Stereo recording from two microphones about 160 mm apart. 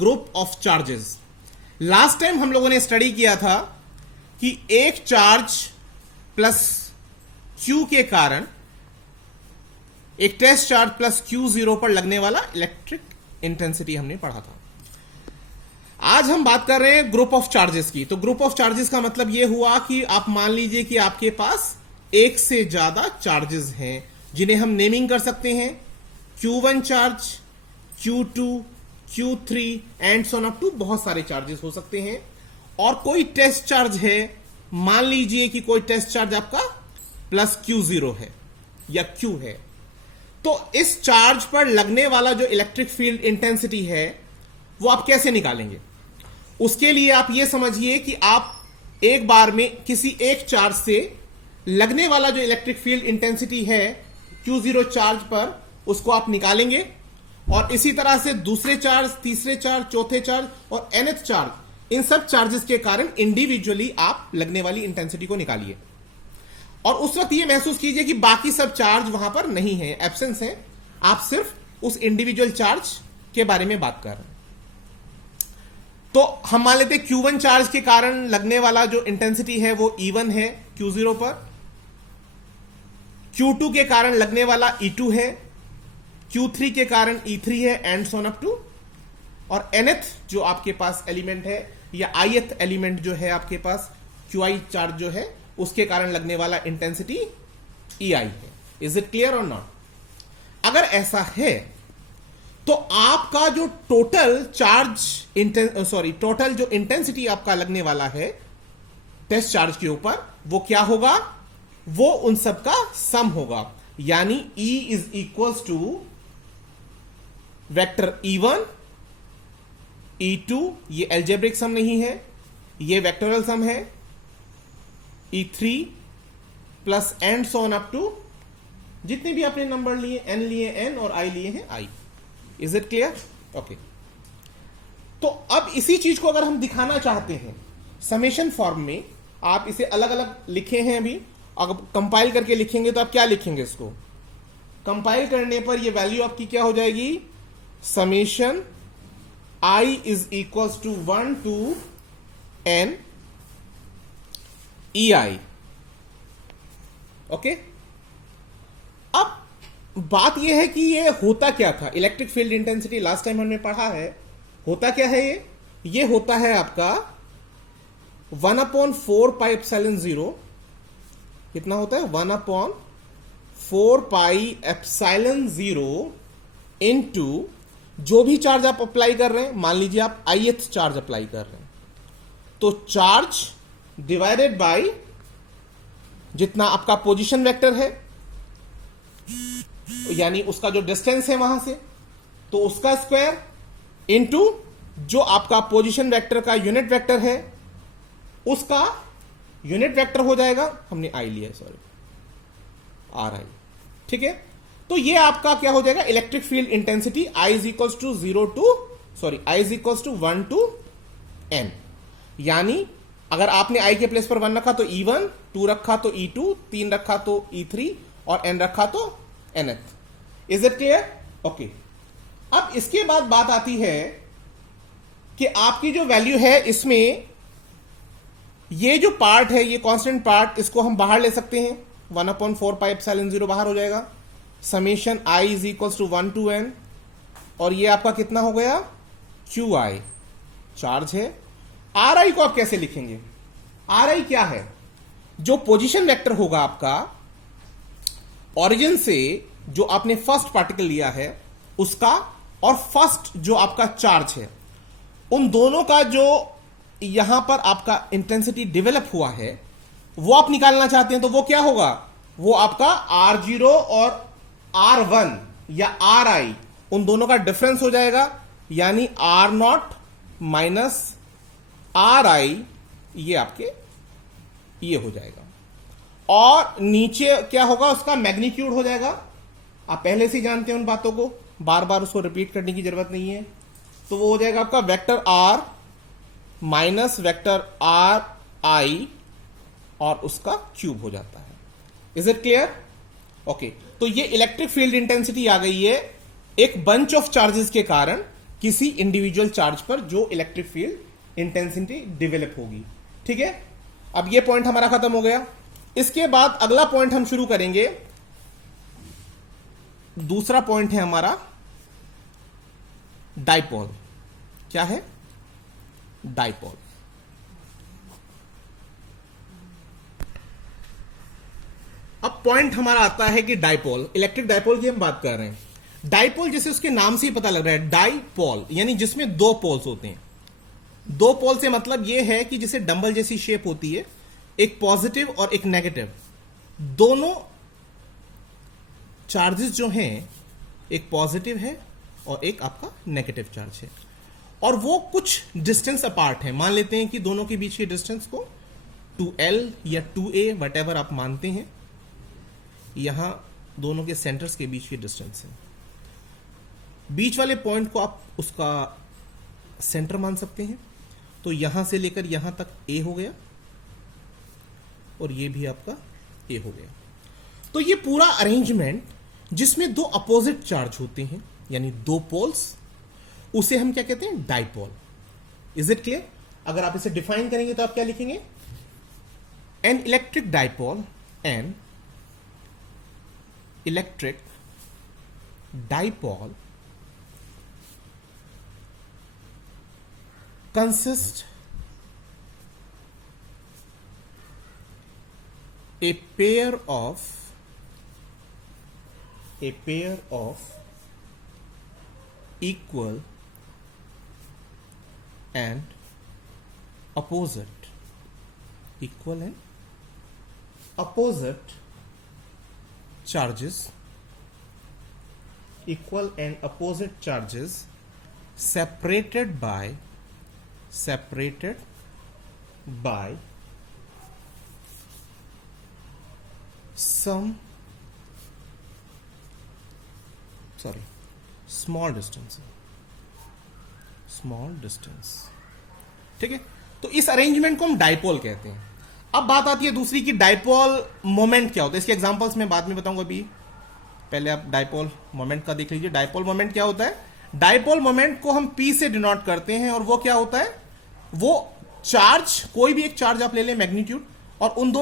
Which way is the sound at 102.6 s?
45° left (ahead or behind).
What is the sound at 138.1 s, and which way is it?
Speech, 40° left (ahead or behind).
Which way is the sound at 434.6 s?
45° left (ahead or behind).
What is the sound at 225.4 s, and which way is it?
Speech, 50° left (ahead or behind).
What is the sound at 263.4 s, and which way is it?
Speech, 55° left (ahead or behind).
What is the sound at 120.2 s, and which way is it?
Speech, 40° left (ahead or behind).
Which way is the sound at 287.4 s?
45° left (ahead or behind).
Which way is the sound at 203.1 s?
40° left (ahead or behind).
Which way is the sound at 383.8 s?
45° left (ahead or behind).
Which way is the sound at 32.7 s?
45° left (ahead or behind).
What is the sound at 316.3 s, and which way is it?
Speech, 45° left (ahead or behind).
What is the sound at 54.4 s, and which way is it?
Speech, 45° left (ahead or behind).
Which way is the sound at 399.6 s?
55° left (ahead or behind).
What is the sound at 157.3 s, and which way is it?
A man's voice, 45° left (ahead or behind).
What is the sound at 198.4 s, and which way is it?
A man's voice, 50° left (ahead or behind).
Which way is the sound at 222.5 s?
55° left (ahead or behind).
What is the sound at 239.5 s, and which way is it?
Speech, 45° left (ahead or behind).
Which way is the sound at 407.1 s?
45° left (ahead or behind).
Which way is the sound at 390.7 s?
40° left (ahead or behind).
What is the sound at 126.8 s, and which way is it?
Speech, 40° left (ahead or behind).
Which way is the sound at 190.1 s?
40° left (ahead or behind).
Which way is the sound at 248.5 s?
40° left (ahead or behind).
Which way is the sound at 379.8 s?
45° left (ahead or behind).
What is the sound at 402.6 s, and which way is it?
Speech, 45° left (ahead or behind).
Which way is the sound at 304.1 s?
40° left (ahead or behind).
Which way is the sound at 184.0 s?
55° left (ahead or behind).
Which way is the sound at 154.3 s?
45° left (ahead or behind).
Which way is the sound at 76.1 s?
45° left (ahead or behind).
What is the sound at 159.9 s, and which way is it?
A woman's voice, 40° left (ahead or behind).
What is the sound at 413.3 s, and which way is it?
Speech, 40° left (ahead or behind).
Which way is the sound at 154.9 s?
45° left (ahead or behind).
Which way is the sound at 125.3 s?
40° left (ahead or behind).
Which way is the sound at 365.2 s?
45° left (ahead or behind).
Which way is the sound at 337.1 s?
45° left (ahead or behind).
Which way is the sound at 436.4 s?
45° left (ahead or behind).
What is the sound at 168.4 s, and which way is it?
Speech, 45° left (ahead or behind).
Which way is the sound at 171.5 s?
40° left (ahead or behind).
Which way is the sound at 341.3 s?
40° left (ahead or behind).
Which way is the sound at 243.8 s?
55° left (ahead or behind).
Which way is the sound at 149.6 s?
45° left (ahead or behind).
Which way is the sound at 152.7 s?
45° left (ahead or behind).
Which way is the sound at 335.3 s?
45° left (ahead or behind).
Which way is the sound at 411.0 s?
55° left (ahead or behind).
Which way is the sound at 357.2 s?
45° left (ahead or behind).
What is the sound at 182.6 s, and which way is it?
Speech, 40° left (ahead or behind).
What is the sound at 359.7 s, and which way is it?
Speech, 45° left (ahead or behind).